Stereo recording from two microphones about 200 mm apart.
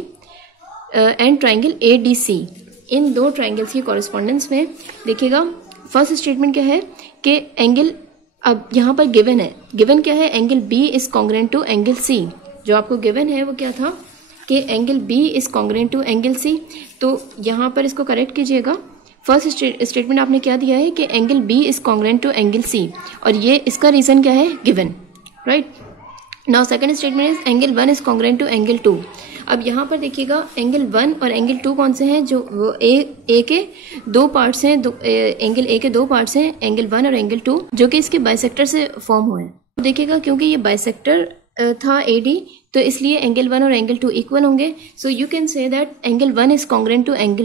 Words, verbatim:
And triangle A D C, इन दो triangles की correspondence में देखिएगा फर्स्ट स्टेटमेंट क्या है कि एंगल, अब यहाँ पर गिवन है, गिवन क्या है, angle B is congruent to angle C. जो आपको गिवन है वो क्या था कि angle B is congruent to angle C. तो यहाँ पर इसको करेक्ट कीजिएगा। फर्स्ट स्टेटमेंट आपने क्या दिया है कि angle B is congruent to angle C, और ये इसका रीजन क्या है, given, right. Now second statement is angle one is congruent to angle two. अब यहाँ पर देखिएगा एंगल वन और एंगल टू कौन से हैं, जो वो ए ए के दो पार्ट्स हैं, दो एंगल ए के दो पार्ट्स हैं, एंगल वन और एंगल टू, जो कि इसके बाइसेक्टर से फॉर्म हुए हैं। देखिएगा क्योंकि ये बाइसेक्टर था ए डी, तो इसलिए एंगल वन और एंगल टू इक्वल होंगे। So you can say that angle one is congruent to angle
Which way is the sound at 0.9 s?
50° right (ahead or behind).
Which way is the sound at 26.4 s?
50° right (ahead or behind).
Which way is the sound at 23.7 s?
50° right (ahead or behind).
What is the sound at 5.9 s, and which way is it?
A woman's voice, 50° right (ahead or behind).